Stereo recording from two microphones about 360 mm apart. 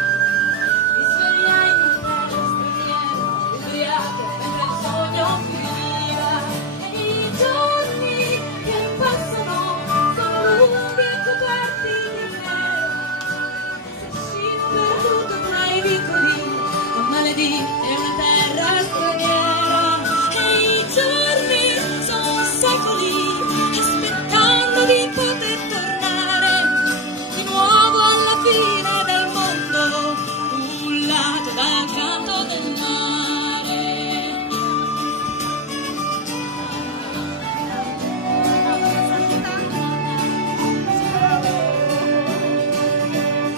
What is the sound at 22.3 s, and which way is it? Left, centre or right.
Music, centre.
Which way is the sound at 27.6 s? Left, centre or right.
Centre.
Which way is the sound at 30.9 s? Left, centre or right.
Centre.